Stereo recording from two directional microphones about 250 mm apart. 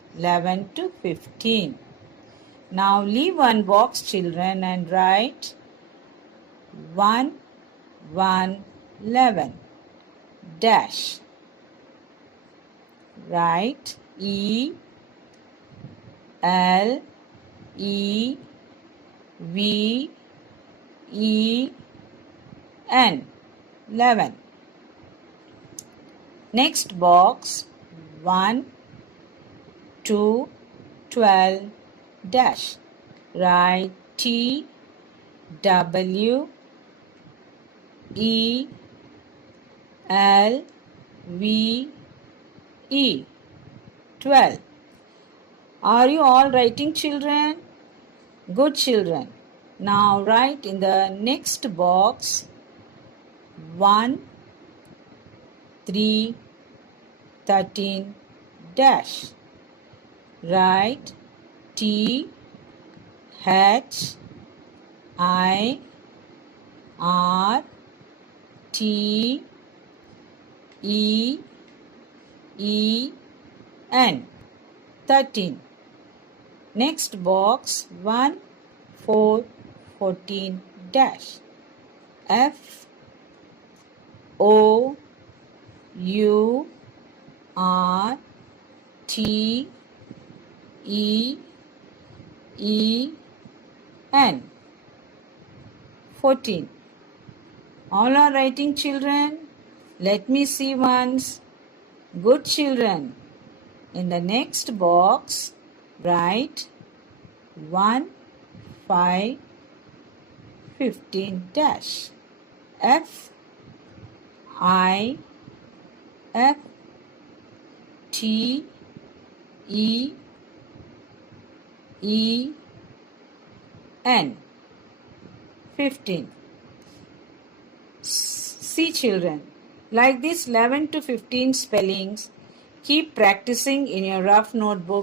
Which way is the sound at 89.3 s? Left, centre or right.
Right.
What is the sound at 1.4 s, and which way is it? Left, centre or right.
Speech, right.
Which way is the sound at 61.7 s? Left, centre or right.
Right.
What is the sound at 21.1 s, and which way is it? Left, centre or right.
Speech, right.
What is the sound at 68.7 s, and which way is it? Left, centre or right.
Speech, right.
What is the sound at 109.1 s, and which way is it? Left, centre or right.
Speech, right.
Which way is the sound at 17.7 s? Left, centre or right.
Right.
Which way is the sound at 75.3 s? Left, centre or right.
Right.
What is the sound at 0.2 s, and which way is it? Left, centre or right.
Speech, centre.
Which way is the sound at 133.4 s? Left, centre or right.
Right.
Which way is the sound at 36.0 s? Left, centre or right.
Right.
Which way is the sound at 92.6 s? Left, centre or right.
Right.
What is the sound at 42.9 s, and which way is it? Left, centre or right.
Speech, right.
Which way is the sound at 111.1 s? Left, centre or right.
Right.